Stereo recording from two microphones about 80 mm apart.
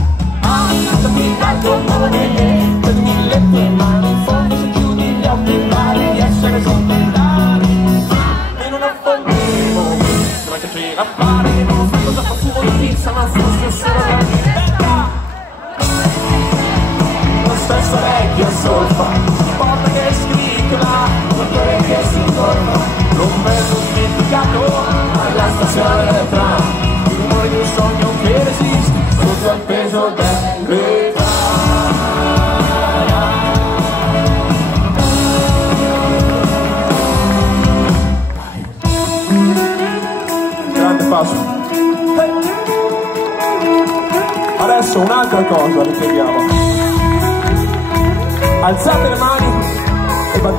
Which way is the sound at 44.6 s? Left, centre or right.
Left.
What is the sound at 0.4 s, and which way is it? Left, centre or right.
Music, left.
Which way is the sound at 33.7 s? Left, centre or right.
Left.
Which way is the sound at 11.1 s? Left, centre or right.
Left.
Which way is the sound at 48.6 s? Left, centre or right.
Left.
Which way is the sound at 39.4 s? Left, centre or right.
Left.